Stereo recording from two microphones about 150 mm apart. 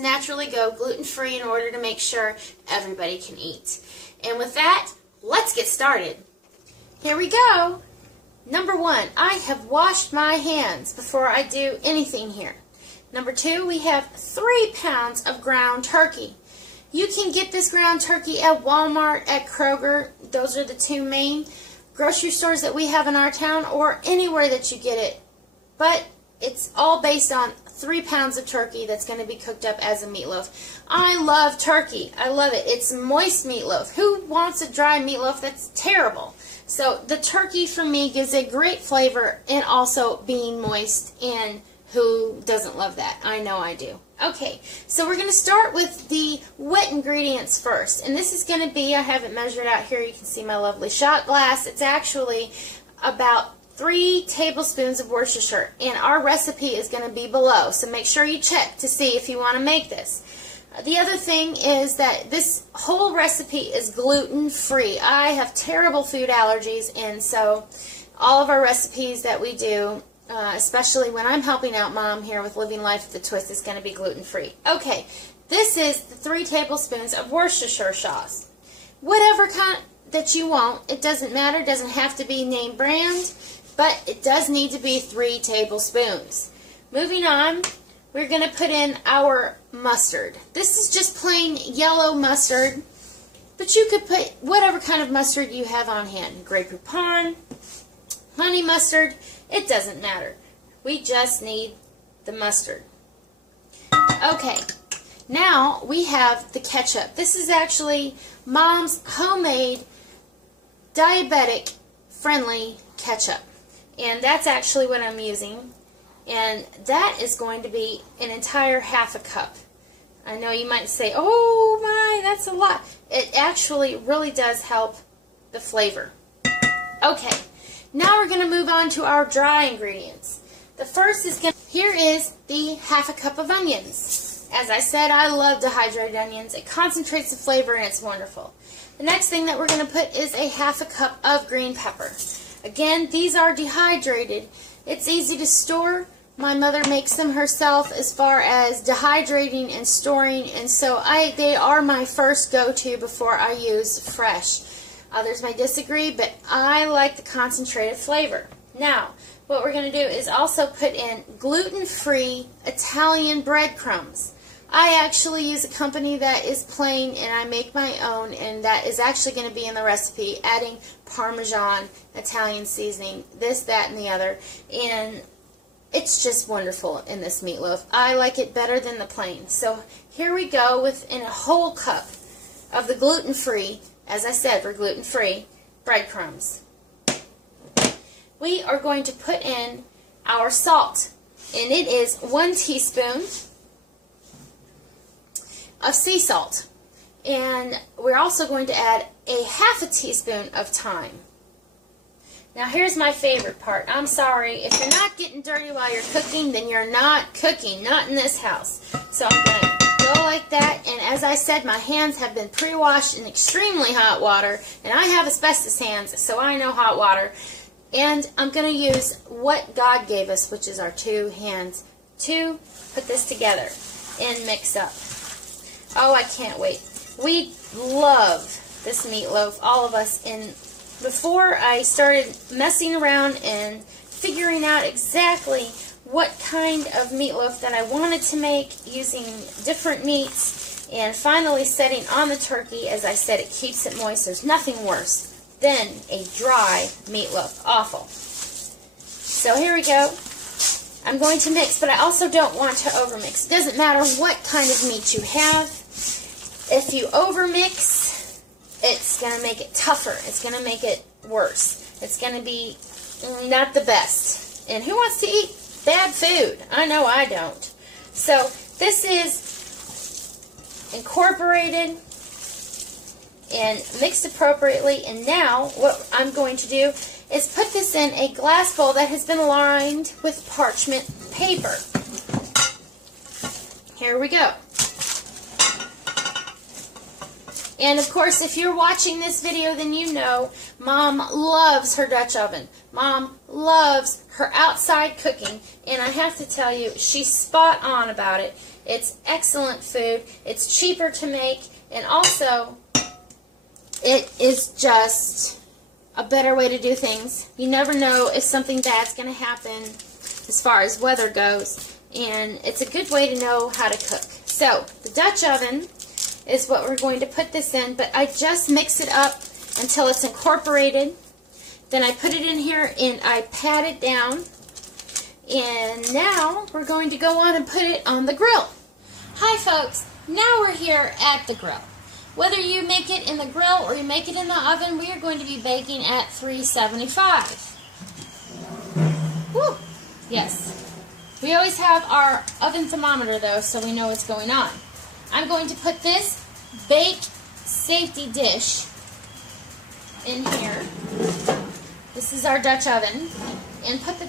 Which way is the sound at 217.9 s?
20° left (ahead or behind).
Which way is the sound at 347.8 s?
35° right (ahead or behind).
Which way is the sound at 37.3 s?
30° left (ahead or behind).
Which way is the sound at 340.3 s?
40° right (ahead or behind).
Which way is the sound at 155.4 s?
25° left (ahead or behind).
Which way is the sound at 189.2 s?
10° left (ahead or behind).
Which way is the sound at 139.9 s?
20° left (ahead or behind).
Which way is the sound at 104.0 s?
20° left (ahead or behind).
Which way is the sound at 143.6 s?
20° left (ahead or behind).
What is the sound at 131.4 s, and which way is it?
Speech, 20° left (ahead or behind).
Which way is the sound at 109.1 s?
20° left (ahead or behind).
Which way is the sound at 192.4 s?
25° left (ahead or behind).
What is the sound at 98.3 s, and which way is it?
A woman's voice, 25° left (ahead or behind).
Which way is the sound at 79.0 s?
20° left (ahead or behind).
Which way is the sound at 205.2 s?
15° left (ahead or behind).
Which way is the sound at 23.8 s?
20° left (ahead or behind).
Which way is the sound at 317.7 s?
20° left (ahead or behind).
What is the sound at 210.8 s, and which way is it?
A woman's voice, 20° left (ahead or behind).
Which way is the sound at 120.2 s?
25° left (ahead or behind).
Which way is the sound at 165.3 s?
20° left (ahead or behind).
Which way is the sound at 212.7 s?
20° left (ahead or behind).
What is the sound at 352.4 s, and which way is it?
A woman's voice, 25° right (ahead or behind).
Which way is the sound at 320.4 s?
20° left (ahead or behind).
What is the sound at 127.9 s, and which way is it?
Speech, 20° left (ahead or behind).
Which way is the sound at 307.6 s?
20° left (ahead or behind).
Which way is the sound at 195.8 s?
20° left (ahead or behind).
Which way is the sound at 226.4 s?
20° left (ahead or behind).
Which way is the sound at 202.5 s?
15° left (ahead or behind).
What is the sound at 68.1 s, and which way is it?
A woman's voice, 20° left (ahead or behind).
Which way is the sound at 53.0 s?
15° left (ahead or behind).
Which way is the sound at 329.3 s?
35° right (ahead or behind).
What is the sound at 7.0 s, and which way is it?
A woman's voice, 20° left (ahead or behind).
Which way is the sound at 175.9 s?
20° left (ahead or behind).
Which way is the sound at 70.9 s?
20° left (ahead or behind).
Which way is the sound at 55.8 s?
20° left (ahead or behind).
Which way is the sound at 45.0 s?
20° left (ahead or behind).